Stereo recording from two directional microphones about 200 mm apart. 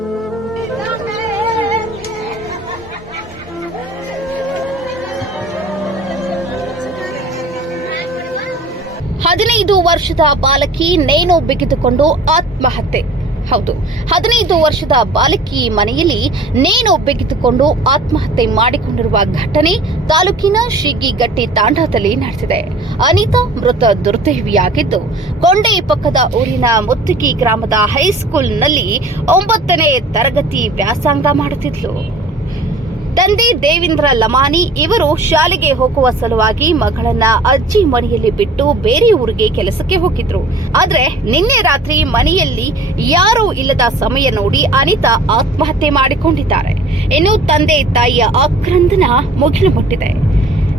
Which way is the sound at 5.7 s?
Centre (ahead or behind).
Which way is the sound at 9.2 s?
30° right (ahead or behind).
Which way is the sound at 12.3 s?
35° right (ahead or behind).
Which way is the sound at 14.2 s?
25° right (ahead or behind).